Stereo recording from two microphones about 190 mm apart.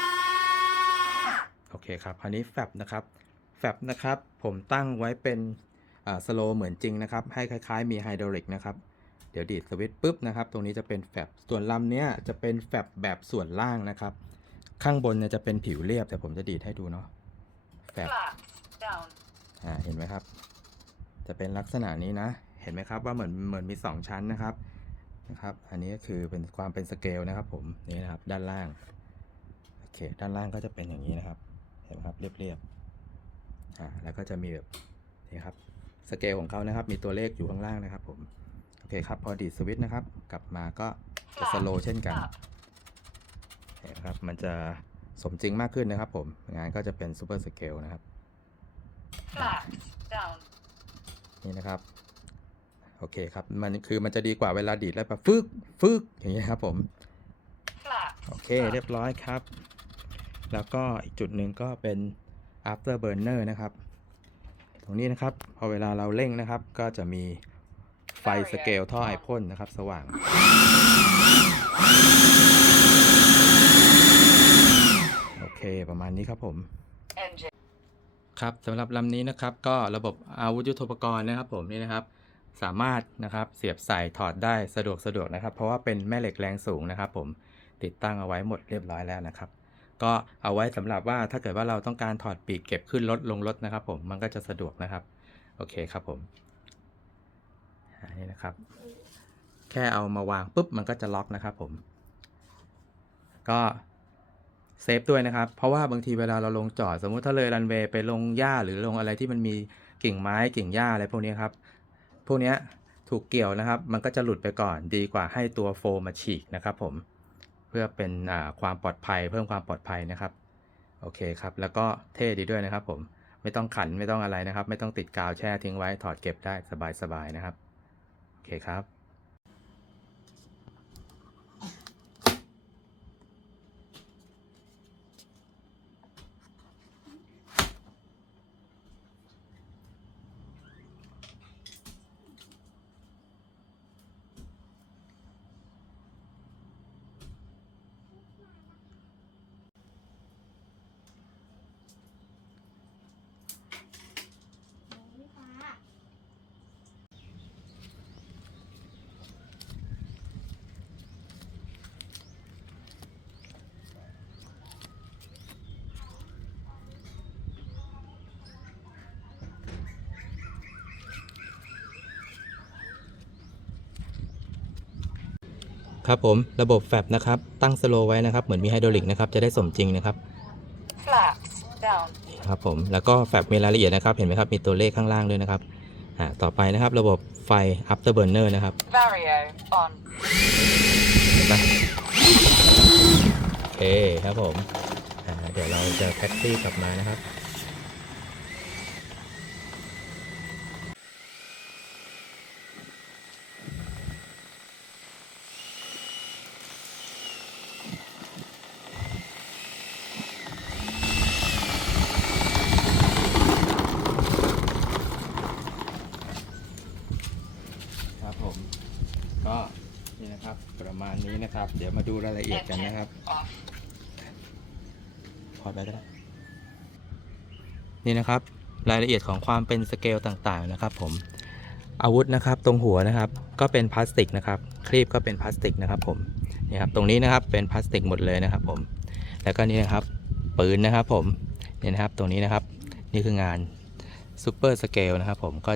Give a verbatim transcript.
โอเคครับคราวนี้แฟบนะครับแฟบนะครับผมตั้งไว้เป็นสโลว์เหมือนจริงนะครับให้คล้ายๆมีไฮดรอลิกนะครับเดี๋ยวดีดสวิตช์ปุ๊บนะครับตรงนี้จะเป็นแฟบส่วนลำนี้จะเป็นแฟบแบบส่วนล่างนะครับข้างบนเนี่ยจะเป็นผิวเรียบแต่ผมจะดีดให้ดูเนาะแฟบอ่าเห็นไหมครับจะเป็นลักษณะนี้นะเห็นไหมครับว่าเหมือนเหมือนมีสองชั้นนะครับนะครับอันนี้ก็คือเป็นความเป็นสเกลนะครับผมนี่นะครับด้านล่างโอเคด้านล่างก็จะเป็นอย่างนี้นะครับเห็นไหมครับเรียบๆอ่าแล้วก็จะมีแบบนี่ครับสเกลของเขานะครับมีตัวเลขอยู่ข้างล่างนะครับผมโอเคครับพอดีดสวิตช์นะครับกลับมาก็จะสโลว์เช่นกันเห็นครับมันจะสมจริงมากขึ้นนะครับผมงานก็จะเป็นซูเปอร์สเกลนะครับนี่นะครับโอเคครับมันคือมันจะดีกว่าเวลาดีดแล้วแบบฟึกฟึกอย่างนี้ครับผมโอเคเรียบร้อยครับแล้วก็อีกจุดหนึ่งก็เป็น after burner นะครับตรงนี้นะครับพอเวลาเราเร่งนะครับก็จะมีไฟสเกลท่อไอพ่นนะครับสว่างโอเคประมาณนี้ครับผมครับสำหรับลำนี้นะครับก็ระบบอาวุธยุทโธปกรณ์นะครับผมนี่นะครับสามารถนะครับเสียบใส่ถอดได้สะดวกสะดวกนะครับเพราะว่าเป็นแม่เหล็กแรงสูงนะครับผมติดตั้งเอาไว้หมดเรียบร้อยแล้วนะครับก็เอาไว้สำหรับว่าถ้าเกิดว่าเราต้องการถอดปีกเก็บขึ้นรถลงรถนะครับผมมันก็จะสะดวกนะครับโอเคครับผมนี่นะครับแค่เอามาวางปุ๊บมันก็จะล็อกนะครับผมก็เซฟด้วยนะครับเพราะว่าบางทีเวลาเราลงจอดสมมุติถ้าเลยรันเวย์ไปลงหญ้าหรือลงอะไรที่มันมีกิ่งไม้กิ่งหญ้าอะไรพวกนี้ครับพวกนี้ถูกเกี่ยวนะครับมันก็จะหลุดไปก่อนดีกว่าให้ตัวโฟมมาฉีกนะครับผมเพื่อเป็นความปลอดภัยเพิ่มความปลอดภัยนะครับโอเคครับแล้วก็เท่ดีด้วยนะครับผมไม่ต้องขันไม่ต้องอะไรนะครับไม่ต้องติดกาวแช่ทิ้งไว้ถอดเก็บได้สบายๆนะครับโอเคครับครับผมระบบแฟบนะครับตั้งสโลว์ไว้นะครับเหมือนมีไฮดรอลิกนะครับจะได้สมจริงนะครับครับผมแล้วก็แฟบมีรายละเอียดนะครับเห็นไหมครับมีตัวเลขข้างล่างด้วยนะครับอ่าต่อไปนะครับระบบไฟ after burner นะครับเห็นปะโอเคครับผมอ่าเดี๋ยวเราจะแท็กซี่กลับมานะครับก็นี่นะครับประมาณนี้นะครับเดี๋ยวมาดูรายละเอียดกันนะครับพอดไปก็ได้นี่นะครับรายละเอียดของความเป็นสเกลต่างๆนะครับผมอาวุธนะครับตรงหัวนะครับก็เป็นพลาสติกนะครับครีบก็เป็นพลาสติกนะครับผมนี่ครับตรงนี้นะครับเป็นพลาสติกหมดเลยนะครับผมแล้วก็นี่นะครับปืนนะครับผมนี่นะครับตรงนี้นะครับนี่คืองานซูเปอร์สเกลนะครับผมก็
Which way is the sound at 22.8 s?
15° left (ahead or behind).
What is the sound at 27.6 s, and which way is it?
Speech, 30° left (ahead or behind).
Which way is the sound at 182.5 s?
35° right (ahead or behind).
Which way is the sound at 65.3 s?
10° left (ahead or behind).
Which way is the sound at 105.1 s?
10° right (ahead or behind).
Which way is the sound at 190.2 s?
Centre (ahead or behind).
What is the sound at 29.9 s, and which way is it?
Speech, 20° left (ahead or behind).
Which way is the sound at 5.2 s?
15° left (ahead or behind).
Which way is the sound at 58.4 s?
20° left (ahead or behind).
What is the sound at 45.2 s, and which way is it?
Speech, 20° left (ahead or behind).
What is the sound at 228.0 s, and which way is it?
Speech, 5° left (ahead or behind).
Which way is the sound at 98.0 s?
10° right (ahead or behind).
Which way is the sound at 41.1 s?
Centre (ahead or behind).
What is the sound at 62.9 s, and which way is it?
Speech, 10° right (ahead or behind).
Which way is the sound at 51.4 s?
20° left (ahead or behind).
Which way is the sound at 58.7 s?
5° left (ahead or behind).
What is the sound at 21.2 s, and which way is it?
Speech, 25° left (ahead or behind).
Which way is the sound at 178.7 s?
35° right (ahead or behind).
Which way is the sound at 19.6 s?
20° left (ahead or behind).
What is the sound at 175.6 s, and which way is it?
Speech, 35° right (ahead or behind).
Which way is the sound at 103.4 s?
10° right (ahead or behind).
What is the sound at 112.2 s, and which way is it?
Speech, 15° right (ahead or behind).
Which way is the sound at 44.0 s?
5° left (ahead or behind).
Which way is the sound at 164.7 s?
25° left (ahead or behind).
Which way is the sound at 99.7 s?
15° right (ahead or behind).